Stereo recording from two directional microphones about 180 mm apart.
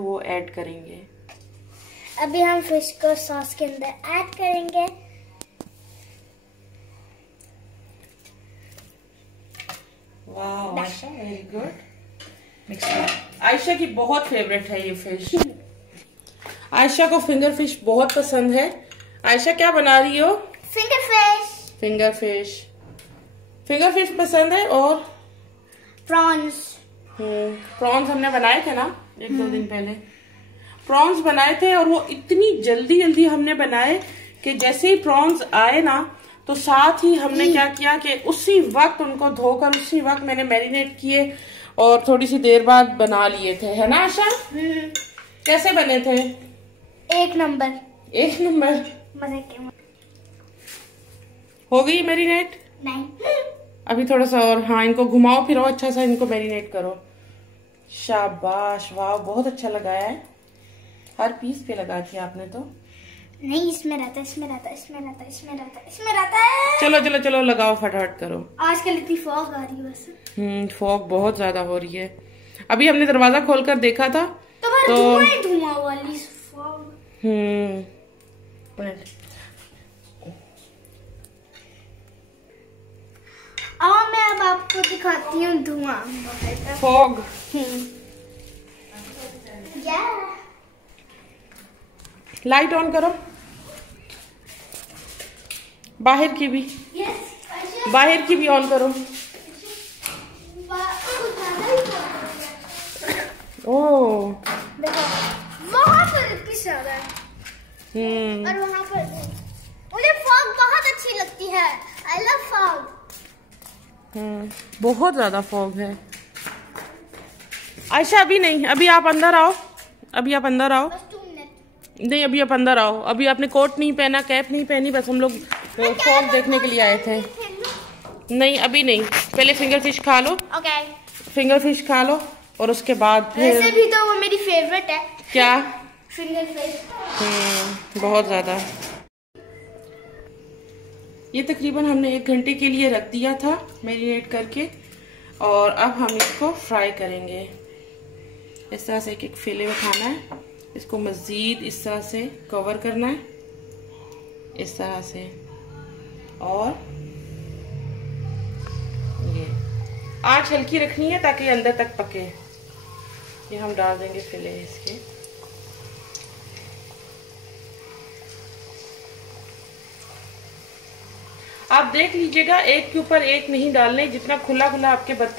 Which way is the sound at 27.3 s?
15° left (ahead or behind).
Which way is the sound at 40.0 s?
15° left (ahead or behind).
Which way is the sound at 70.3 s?
5° left (ahead or behind).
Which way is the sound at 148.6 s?
40° left (ahead or behind).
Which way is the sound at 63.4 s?
35° left (ahead or behind).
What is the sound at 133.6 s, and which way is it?
Speech, 25° left (ahead or behind).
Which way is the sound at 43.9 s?
25° left (ahead or behind).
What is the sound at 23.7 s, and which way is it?
A woman's voice, 25° left (ahead or behind).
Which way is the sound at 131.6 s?
10° left (ahead or behind).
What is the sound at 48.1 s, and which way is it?
A woman's voice, 20° left (ahead or behind).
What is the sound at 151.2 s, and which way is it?
A woman's voice, 40° left (ahead or behind).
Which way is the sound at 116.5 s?
85° left.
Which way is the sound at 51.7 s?
Centre (ahead or behind).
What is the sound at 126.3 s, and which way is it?
A woman's voice, 25° left (ahead or behind).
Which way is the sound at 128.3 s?
5° right (ahead or behind).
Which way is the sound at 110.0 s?
55° right (ahead or behind).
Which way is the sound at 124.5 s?
20° left (ahead or behind).